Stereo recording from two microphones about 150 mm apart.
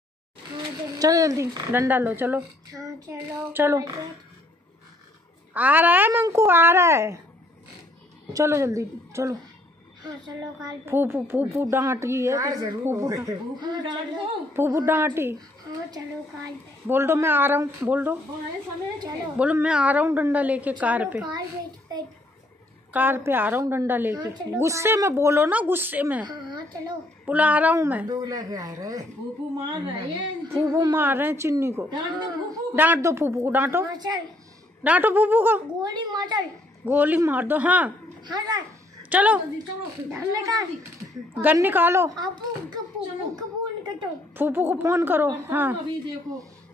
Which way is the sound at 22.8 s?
10° right (ahead or behind).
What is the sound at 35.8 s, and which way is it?
A woman's voice, 30° right (ahead or behind).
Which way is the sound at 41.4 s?
15° right (ahead or behind).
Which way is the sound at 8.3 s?
20° right (ahead or behind).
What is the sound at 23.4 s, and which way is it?
A woman's voice, 15° right (ahead or behind).